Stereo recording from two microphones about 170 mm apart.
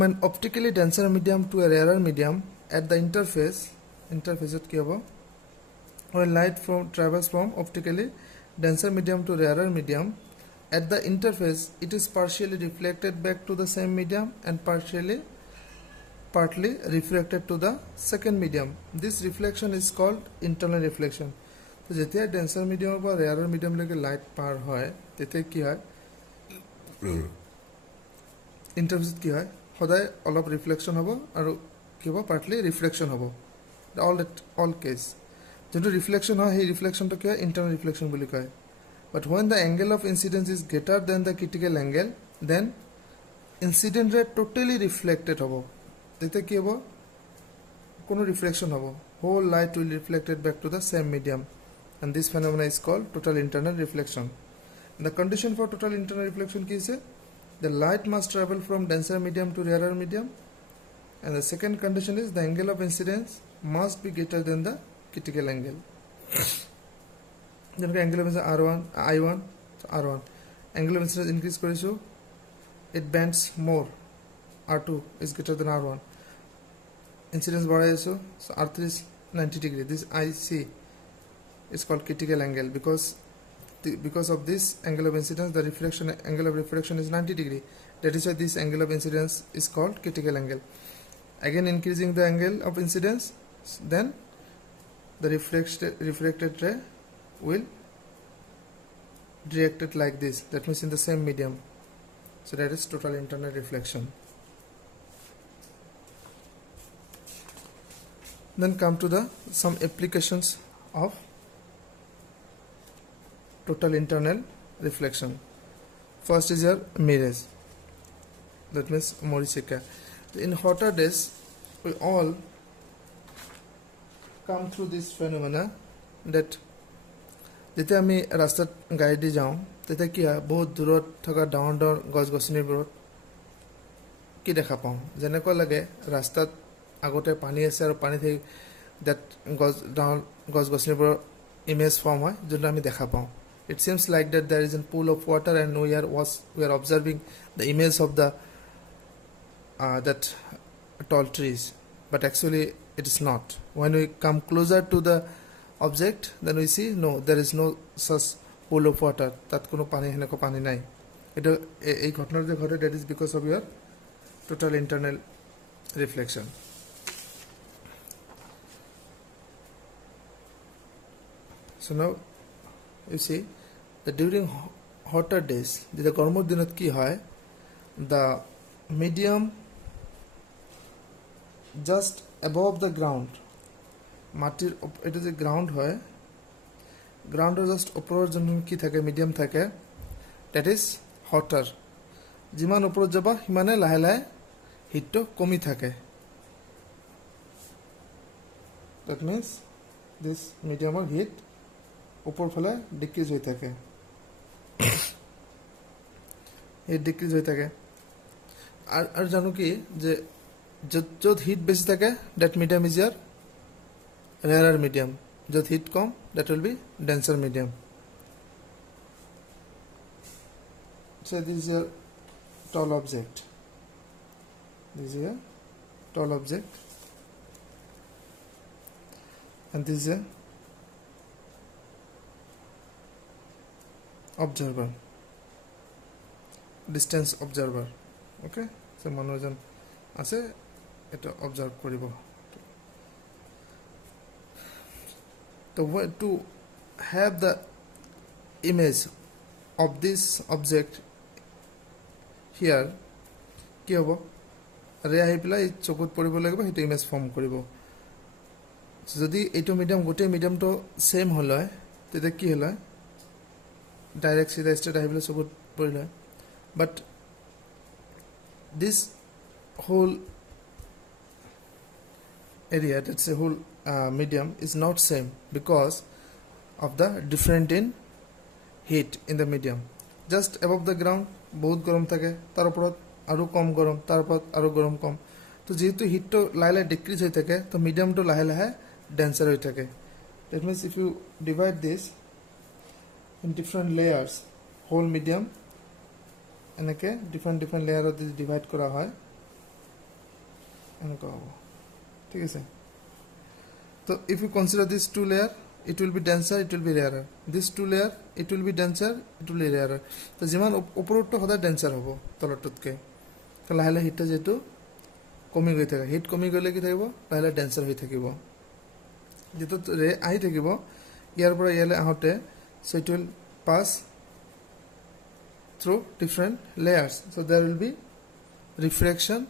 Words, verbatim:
When optically denser medium to a rarer medium at the interface, interface it kiya when light from travels from optically denser medium to rarer medium, at the interface it is partially reflected back to the same medium and partially partly refracted to the second medium. This reflection is called internal reflection. So jetia denser medium or rarer medium leke light par hoy tete ki hoy interface ki hoy hoday all of reflection hobo aru ki hobo partly reflection hobo, all that all case jonto reflection hoy he reflection to ki hoy internal reflection boli koy. But when the angle of incidence is greater than the critical angle, then incident ray totally reflected hobo, tete ki hobo kono reflection hobo, whole light will reflected back to the same medium, and this phenomena is called total internal reflection. And the condition for total internal reflection ki is the light must travel from denser medium to rarer medium, and the second condition is the angle of incidence must be greater than the critical angle. Then angle of incidence R one, I one, so R one. Angle of incidence increase korisu, it bends more. R two is greater than R one. Incidence badai so R three is ninety degree. This I C is called critical angle because the, because of this angle of incidence, the reflection angle of reflection is ninety degree. That is why this angle of incidence is called critical angle. Again, increasing the angle of incidence, then the reflected refracted ray will directed like this. That means in the same medium. So that is total internal reflection. Then come to the some applications of total internal reflection. First is your mirrors. That means Morishika. In hotter days, we all come through this phenomena that যেতিয়া আমি রাস্তাত গাড়ী দি যাওঁ তেতিয়া কি হয় বহুত দূৰত থকা ডাঙৰ ডাঙৰ গছ গছনিবোৰত কি দেখা পাওঁ যেনেকৈ লাগে ৰাস্তাত আগতে পানী আছে আৰু পানী থেকে that গছ ডাঙৰ গছ গছনিবোৰৰ ইমেজ ফৰ্ম হয় যোনটো আমি দেখা পাওঁ. It seems like that there is a pool of water and we are was we are observing the image of the uh, that tall trees, but actually it is not. When we come closer to the object, then we see no, there is no such pool of water. Tat kono pani heneko pani nai. Eto ei ghotna je ghote, that is because of your total internal reflection. So now you see that during hotter days, the gormor dinot ki hoy, the medium just above the ground, matir it is a ground hoy, ground er just opor jonno ki thake medium thake, that is hotter. Jiman opor jaba himane lahe lahe heat to komi thake. That means this medium or heat upor phale decrease hoy thake. Heat decrease hoy thake. Ar ar jano ki je jod heat beshi thake, that medium is your rarer medium. Jod heat kom, that will be denser medium. So this is your tall object. This is a tall object. And this is a observer, distance observer. Okay, so manojan ase eta observe koribo. So to have the image of this object here, ki hobo ray ahi pelai chokot poribo lagibo, hetu image form koribo. যদি এইটো medium গোটে মিডিয়ামটো same হল হয় তেতে কি হল হয় direct সিধা স্ট্রেট আহিবলে চকুত পৰিল হয় but this whole area, that's a whole uh, medium is not same because of the different in heat in the medium. Just above the ground বহুত গরম থাকে, তার উপরত আরো কম গরম, তারপর আরো গরম কম, তো যেহেতু হিটটো লাহে লাহে ডিক্রিজ হই থাকে তো মিডিয়ামটো লাহে লাহে denser হই থাকে. That means if you divide this in different layers, whole medium এনেকে different different layer of this divide করা হয় এনেকা হবে, ঠিক আছে. So if you consider this two layer, it will be denser, it will be rarer. This two layer, it will be denser, it will be rarer. তো যেমান উপরটো হদা denser হবো তলটতকে, তো লাহে লাহে হিটটা যেটো কমি গৈ থাকে, হিট কমি গলে কি থাকিব লাহে লাহে denser হৈ থাকিব. যেটো রে আহি থাকিব ইয়াৰ পৰা ইয়ালে আহতে, so it will pass through different layers, so there will be refraction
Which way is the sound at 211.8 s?
70° left (ahead or behind).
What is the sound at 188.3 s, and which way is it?
Speech, 65° left (ahead or behind).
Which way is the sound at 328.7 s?
70° left (ahead or behind).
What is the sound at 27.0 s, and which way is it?
A man's voice, 70° left (ahead or behind).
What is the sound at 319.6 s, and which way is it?
Speech, 65° left (ahead or behind).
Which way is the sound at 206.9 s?
60° left (ahead or behind).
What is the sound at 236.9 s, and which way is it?
A man's voice, 65° left (ahead or behind).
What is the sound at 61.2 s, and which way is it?
Speech, 65° left (ahead or behind).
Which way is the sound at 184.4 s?
60° left (ahead or behind).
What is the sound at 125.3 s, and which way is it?
Speech, 50° left (ahead or behind).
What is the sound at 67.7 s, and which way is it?
Speech, 65° left (ahead or behind).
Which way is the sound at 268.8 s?
70° left (ahead or behind).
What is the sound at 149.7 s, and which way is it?
Speech, 70° left (ahead or behind).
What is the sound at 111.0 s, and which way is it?
Speech, 60° left (ahead or behind).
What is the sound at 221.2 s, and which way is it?
Speech, 35° left (ahead or behind).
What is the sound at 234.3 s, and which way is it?
Speech, 55° left (ahead or behind).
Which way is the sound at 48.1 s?
65° left (ahead or behind).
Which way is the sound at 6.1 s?
70° left (ahead or behind).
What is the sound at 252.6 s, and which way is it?
A man's voice, 70° left (ahead or behind).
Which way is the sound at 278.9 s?
70° left (ahead or behind).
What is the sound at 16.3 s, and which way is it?
A woman's voice, 65° left (ahead or behind).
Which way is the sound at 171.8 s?
75° left (ahead or behind).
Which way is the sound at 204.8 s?
50° left (ahead or behind).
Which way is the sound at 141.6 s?
70° left (ahead or behind).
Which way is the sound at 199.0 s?
35° left (ahead or behind).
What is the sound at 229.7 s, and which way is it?
Speech, 55° left (ahead or behind).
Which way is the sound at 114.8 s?
70° left (ahead or behind).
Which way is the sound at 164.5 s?
80° left.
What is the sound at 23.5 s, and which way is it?
A man's voice, 75° left (ahead or behind).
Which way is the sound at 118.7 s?
70° left (ahead or behind).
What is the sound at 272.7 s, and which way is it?
Speech, 70° left (ahead or behind).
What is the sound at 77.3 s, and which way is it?
Speech, 65° left (ahead or behind).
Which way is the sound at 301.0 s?
45° left (ahead or behind).